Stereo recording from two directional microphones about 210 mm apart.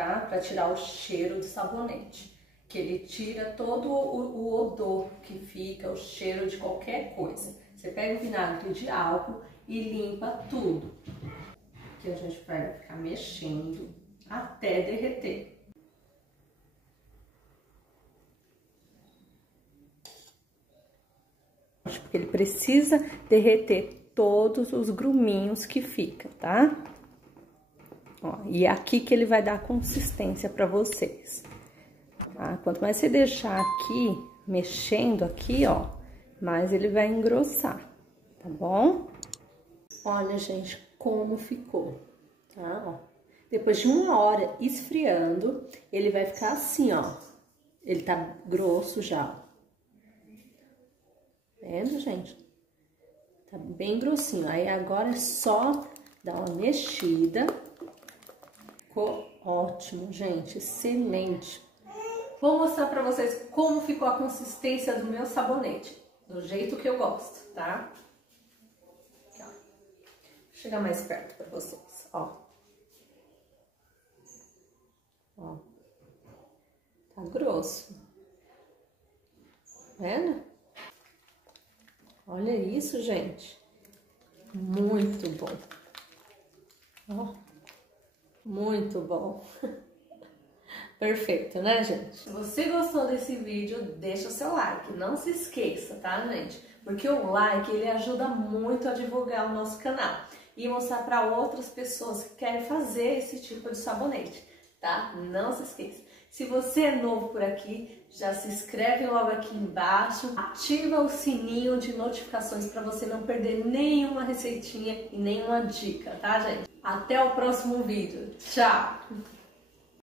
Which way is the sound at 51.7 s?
35° right (ahead or behind).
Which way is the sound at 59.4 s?
30° right (ahead or behind).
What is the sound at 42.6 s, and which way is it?
A woman's voice, 35° right (ahead or behind).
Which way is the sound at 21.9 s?
10° left (ahead or behind).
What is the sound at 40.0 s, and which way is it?
A woman's voice, 35° right (ahead or behind).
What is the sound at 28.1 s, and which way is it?
A woman's voice, 10° left (ahead or behind).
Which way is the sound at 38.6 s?
5° left (ahead or behind).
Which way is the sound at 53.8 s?
35° right (ahead or behind).